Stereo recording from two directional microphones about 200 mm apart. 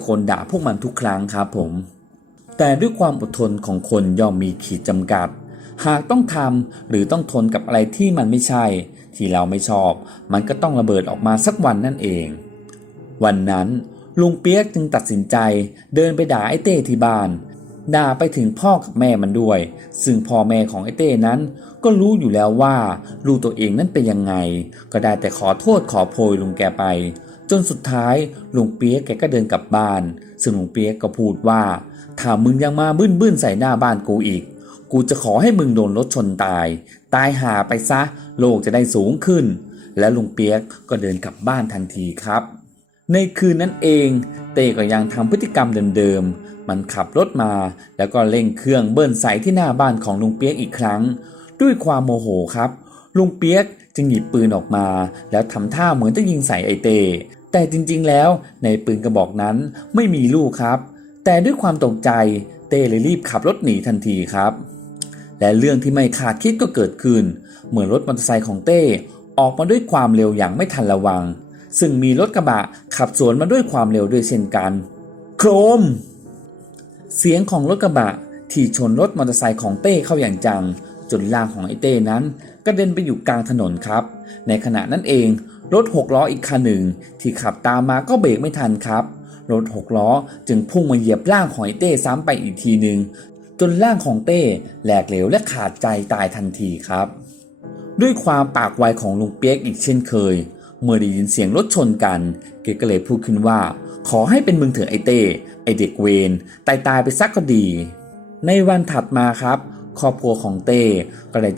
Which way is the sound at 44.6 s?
15° left (ahead or behind).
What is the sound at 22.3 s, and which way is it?
Speech, 20° left (ahead or behind).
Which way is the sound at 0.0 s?
20° left (ahead or behind).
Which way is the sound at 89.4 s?
20° left (ahead or behind).